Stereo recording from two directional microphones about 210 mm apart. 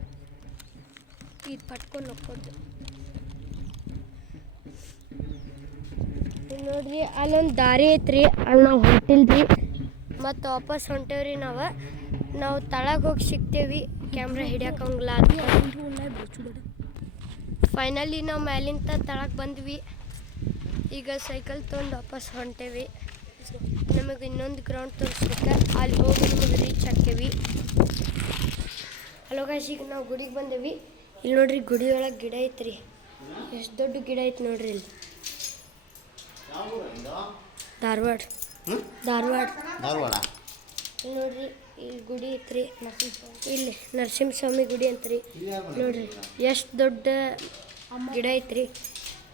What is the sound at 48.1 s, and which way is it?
A woman's voice, 40° right (ahead or behind).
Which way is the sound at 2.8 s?
30° right (ahead or behind).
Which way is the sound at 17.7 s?
Centre (ahead or behind).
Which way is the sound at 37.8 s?
50° right (ahead or behind).